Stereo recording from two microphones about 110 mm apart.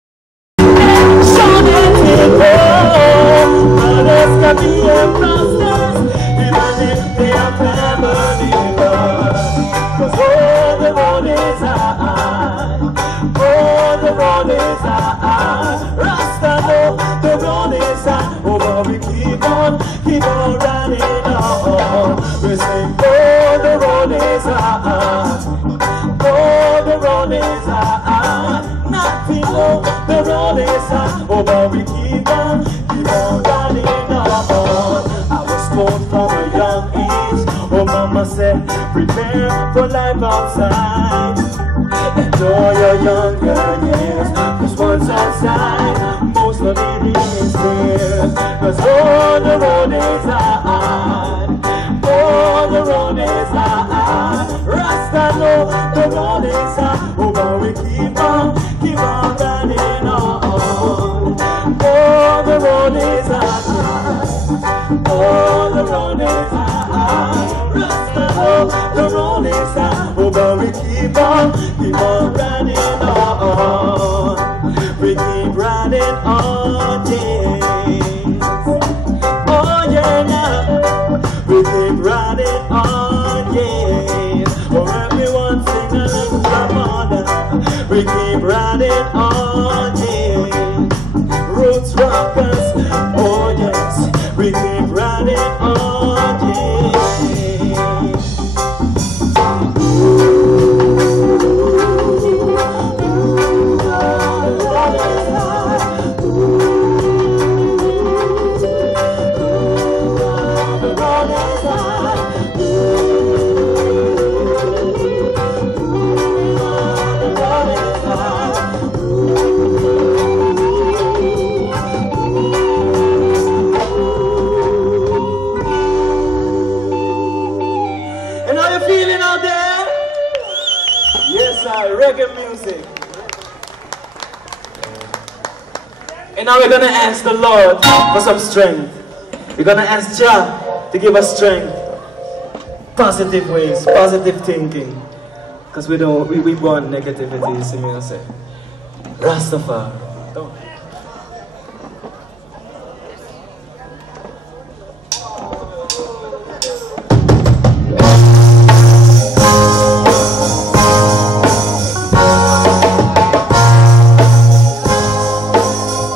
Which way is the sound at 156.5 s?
35° right (ahead or behind).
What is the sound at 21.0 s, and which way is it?
Music, centre (ahead or behind).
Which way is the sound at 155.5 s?
35° right (ahead or behind).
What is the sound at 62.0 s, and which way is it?
Music, 10° right (ahead or behind).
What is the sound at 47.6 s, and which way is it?
Music, 35° right (ahead or behind).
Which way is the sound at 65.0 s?
10° right (ahead or behind).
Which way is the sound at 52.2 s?
10° right (ahead or behind).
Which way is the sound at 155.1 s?
20° right (ahead or behind).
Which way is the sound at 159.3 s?
35° right (ahead or behind).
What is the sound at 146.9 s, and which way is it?
A man's voice, 40° right (ahead or behind).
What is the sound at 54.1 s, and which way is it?
Music, 35° right (ahead or behind).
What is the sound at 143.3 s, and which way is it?
A man's voice, 5° left (ahead or behind).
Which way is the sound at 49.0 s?
5° right (ahead or behind).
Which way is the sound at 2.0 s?
Centre (ahead or behind).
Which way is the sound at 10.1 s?
Centre (ahead or behind).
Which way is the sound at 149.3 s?
45° right (ahead or behind).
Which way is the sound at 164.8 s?
30° right (ahead or behind).